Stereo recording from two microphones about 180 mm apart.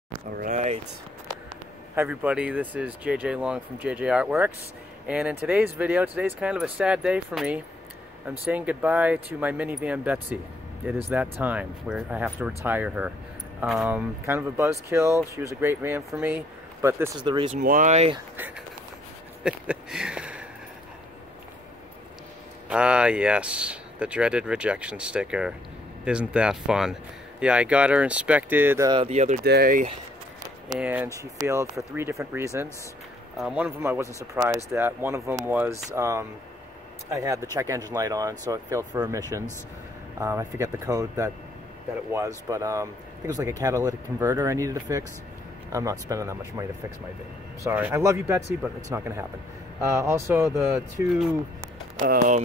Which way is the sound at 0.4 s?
40° right (ahead or behind).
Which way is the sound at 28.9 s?
35° right (ahead or behind).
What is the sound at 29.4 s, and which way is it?
Speech, 60° right (ahead or behind).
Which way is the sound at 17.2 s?
25° right (ahead or behind).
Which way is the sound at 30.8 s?
10° right (ahead or behind).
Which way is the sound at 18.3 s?
10° right (ahead or behind).